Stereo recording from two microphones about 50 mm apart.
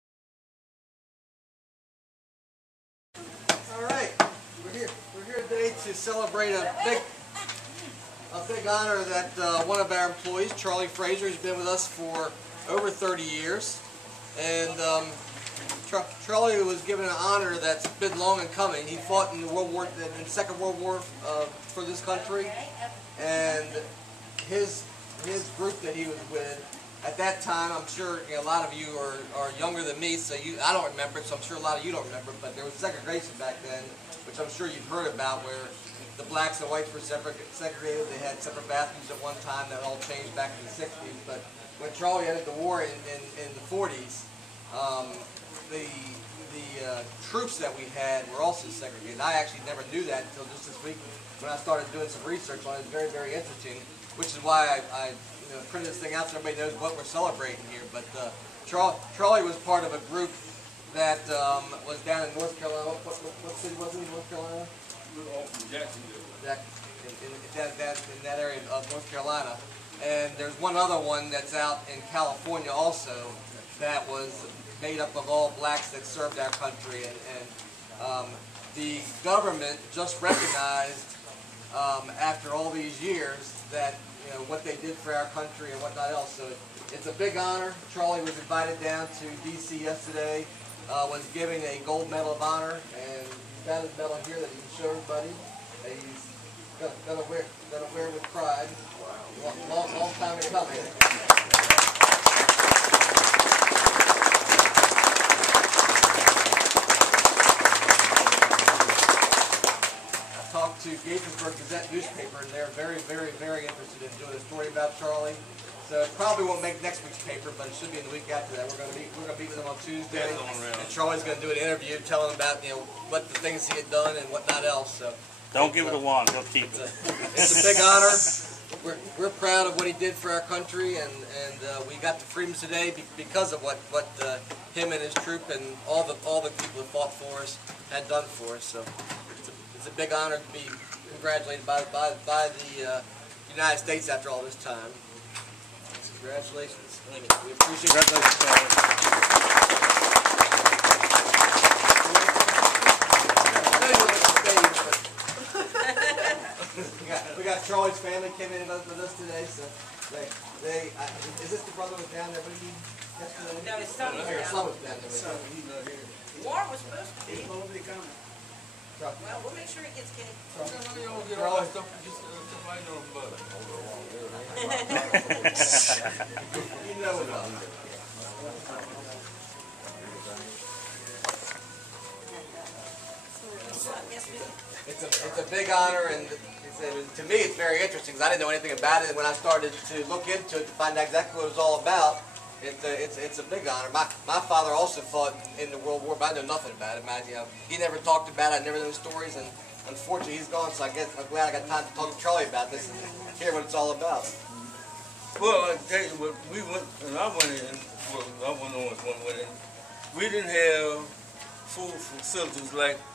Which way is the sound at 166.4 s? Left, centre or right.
Centre.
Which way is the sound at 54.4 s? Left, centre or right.
Centre.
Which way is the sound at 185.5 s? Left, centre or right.
Centre.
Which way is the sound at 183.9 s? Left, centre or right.
Centre.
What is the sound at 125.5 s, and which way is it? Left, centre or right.
A man's voice, left.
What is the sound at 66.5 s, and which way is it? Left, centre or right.
Speech, centre.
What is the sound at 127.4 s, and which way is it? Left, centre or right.
Speech, centre.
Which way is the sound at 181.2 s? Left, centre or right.
Centre.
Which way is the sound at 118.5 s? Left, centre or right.
Centre.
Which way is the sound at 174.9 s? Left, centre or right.
Left.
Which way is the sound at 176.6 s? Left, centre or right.
Centre.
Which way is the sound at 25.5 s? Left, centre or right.
Centre.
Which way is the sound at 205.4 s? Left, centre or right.
Centre.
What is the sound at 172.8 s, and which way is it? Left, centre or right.
Speech, centre.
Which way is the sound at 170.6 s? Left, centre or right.
Centre.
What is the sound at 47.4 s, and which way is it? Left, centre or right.
Speech, centre.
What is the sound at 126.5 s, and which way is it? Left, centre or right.
Speech, left.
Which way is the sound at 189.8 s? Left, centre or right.
Centre.